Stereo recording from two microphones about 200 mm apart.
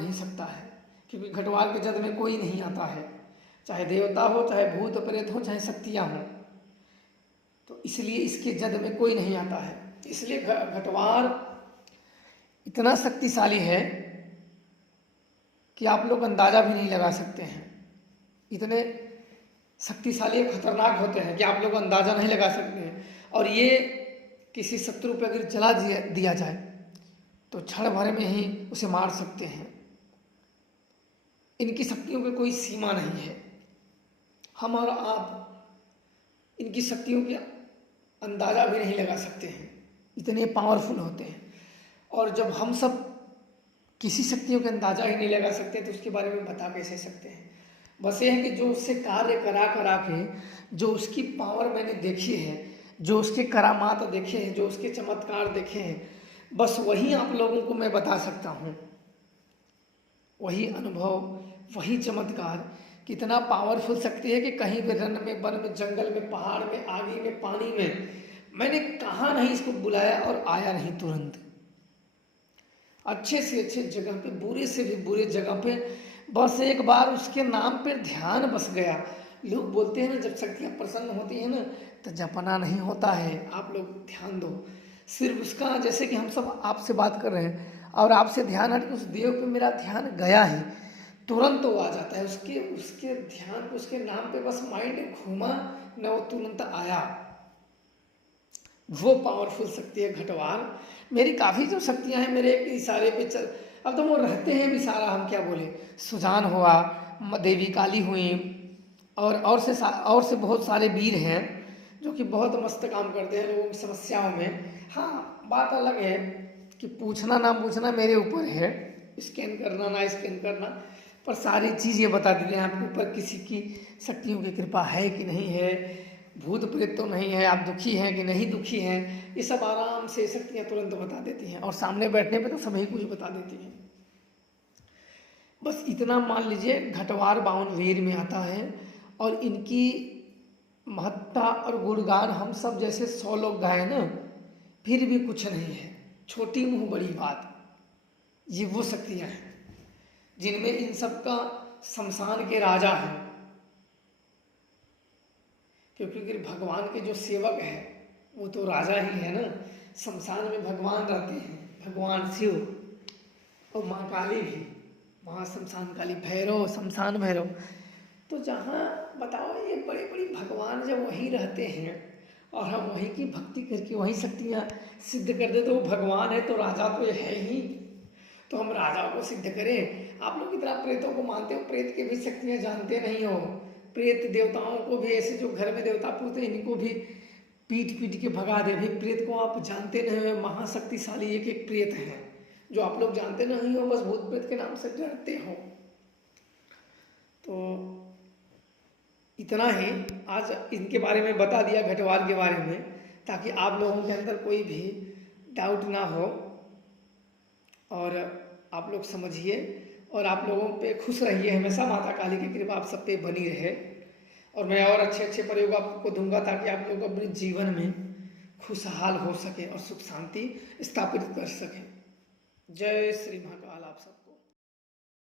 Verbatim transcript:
नहीं सकता है, क्योंकि घटवाल के जद में कोई नहीं आता है, चाहे देवता हो, चाहे भूत प्रेत हो, चाहे शक्तियाँ हों, तो इसलिए इसके जद में कोई नहीं आता है। इसलिए घटवाल इतना शक्तिशाली है कि आप लोग अंदाज़ा भी नहीं लगा सकते हैं। इतने शक्तिशाली खतरनाक होते हैं कि आप लोग अंदाज़ा नहीं लगा सकते हैं। और ये किसी शत्रु पर अगर जला दिया जाए तो क्षण भर में ही उसे मार सकते हैं। इनकी शक्तियों की कोई सीमा नहीं है। हम और आप इनकी शक्तियों के अंदाज़ा भी नहीं लगा सकते हैं, इतने पावरफुल होते हैं। और जब हम सब किसी शक्तियों के अंदाज़ा ही नहीं लगा सकते तो उसके बारे में बता कैसे सकते हैं। बस ये है कि जो उससे कार्य करा करा के, जो उसकी पावर मैंने देखी है, जो उसके करामात देखे हैं, जो उसके चमत्कार देखे हैं, बस वही आप लोगों को मैं बता सकता हूँ। वही अनुभव, वही चमत्कार कितना पावरफुल शक्ति है कि कहीं भी रन में, वन में, जंगल में, पहाड़ में, आगे में, पानी में, मैंने कहाँ नहीं इसको बुलाया और आया नहीं तुरंत। अच्छे से अच्छे जगह पे, बुरे से भी बुरे जगह पे, बस एक बार उसके नाम पे ध्यान बस गया। लोग बोलते हैं ना, जब शक्तियाँ प्रसन्न होती हैं ना तो जपना नहीं होता है। आप लोग ध्यान दो, सिर्फ उसका, जैसे कि हम सब आपसे बात कर रहे हैं और आपसे ध्यान हट के उस देव पे मेरा ध्यान गया ही, तुरंत वो आ जाता है। उसके उसके ध्यान, उसके नाम पे बस माइंड घूमा न, वो तुरंत आया। वो पावरफुल शक्ति है घटवाल। मेरी काफ़ी जो शक्तियाँ हैं मेरे इशारे पे चल, अब तो वो रहते हैं भी सारा, हम क्या बोले, सुजान हुआ, देवी काली हुई, और और से और से बहुत सारे वीर हैं जो कि बहुत मस्त काम करते हैं लोगों की समस्याओं में। हाँ, बात अलग है कि पूछना ना पूछना मेरे ऊपर है, स्कैन करना ना स्कैन करना, पर सारी चीज़ ये बता दी है आपके ऊपर किसी की शक्तियों की कृपा है कि नहीं है, भूत प्रेत तो नहीं है, आप दुखी हैं कि नहीं दुखी हैं, ये सब आराम से शक्तियाँ तुरंत बता देती हैं। और सामने बैठने पे तो सभी कुछ बता देती हैं। बस इतना मान लीजिए, घटवाल बावन वीर में आता है और इनकी महत्ता और गुणगान हम सब जैसे सौ लोग गाए ना, फिर भी कुछ नहीं है। छोटी मुँह बड़ी बात, ये वो शक्तियाँ हैं जिनमें इन सब का शमशान के राजा हैं। क्योंकि भगवान के जो सेवक है वो तो राजा ही है ना। शमशान में भगवान रहते हैं, भगवान शिव और माँ काली भी, वहाँ शमशान काली, भैरव, शमशान भैरव। तो जहाँ बताओ ये बड़े बड़े भगवान जब वहीं रहते हैं और हम वहीं की भक्ति करके वहीं शक्तियाँ सिद्ध कर दे, तो वो भगवान है तो राजा तो ये है ही, तो हम राजा को सिद्ध करें। आप लोग इतना प्रेतों को मानते हो, प्रेत की भी शक्तियाँ जानते नहीं हो। प्रेत देवताओं को भी, ऐसे जो घर में देवता पूजते हैं, इनको भी पीट पीट के भगा दे। भाई प्रेत को आप जानते नहीं हो, महाशक्तिशाली एक एक प्रेत है जो आप लोग जानते नहीं हो, बस भूत प्रेत के नाम से डरते हो। तो इतना ही आज इनके बारे में बता दिया, घटवाल के बारे में, ताकि आप लोगों के अंदर कोई भी डाउट ना हो और आप लोग समझिए और आप लोगों पे खुश रहिए। हमेशा माता काली की कृपा आप सब पे बनी रहे और मैं और अच्छे अच्छे प्रयोग आपको दूंगा ताकि आप लोग अपने जीवन में खुशहाल हो सके और सुख शांति स्थापित कर सकें। जय श्री महाकाल आप सब।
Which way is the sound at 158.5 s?
35° left (ahead or behind).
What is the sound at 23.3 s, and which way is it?
A woman's voice, 30° left (ahead or behind).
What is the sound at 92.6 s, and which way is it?
Speech, 35° left (ahead or behind).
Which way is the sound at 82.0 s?
15° left (ahead or behind).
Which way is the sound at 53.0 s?
15° left (ahead or behind).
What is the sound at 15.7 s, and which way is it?
A man's voice, 20° left (ahead or behind).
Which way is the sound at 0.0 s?
25° left (ahead or behind).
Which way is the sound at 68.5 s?
30° left (ahead or behind).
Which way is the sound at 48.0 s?
40° left (ahead or behind).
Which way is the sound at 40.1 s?
20° left (ahead or behind).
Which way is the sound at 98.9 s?
25° left (ahead or behind).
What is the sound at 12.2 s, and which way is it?
A woman's voice, 10° left (ahead or behind).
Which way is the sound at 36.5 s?
30° left (ahead or behind).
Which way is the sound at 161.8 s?
40° left (ahead or behind).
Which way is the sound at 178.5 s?
35° left (ahead or behind).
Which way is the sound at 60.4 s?
25° left (ahead or behind).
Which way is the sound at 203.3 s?
35° left (ahead or behind).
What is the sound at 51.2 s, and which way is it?
A man's voice, 35° left (ahead or behind).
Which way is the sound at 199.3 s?
30° left (ahead or behind).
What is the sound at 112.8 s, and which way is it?
A woman's voice, 30° left (ahead or behind).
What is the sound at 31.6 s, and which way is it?
A woman's voice, 20° left (ahead or behind).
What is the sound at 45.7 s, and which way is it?
A man's voice, 35° left (ahead or behind).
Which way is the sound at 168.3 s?
30° left (ahead or behind).